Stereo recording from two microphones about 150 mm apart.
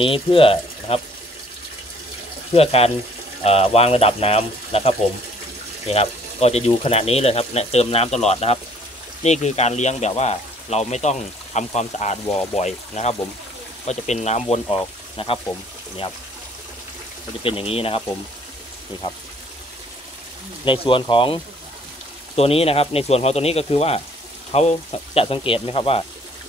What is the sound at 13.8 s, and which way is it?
Speech, 50° left (ahead or behind).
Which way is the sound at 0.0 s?
35° left (ahead or behind).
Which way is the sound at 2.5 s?
40° left (ahead or behind).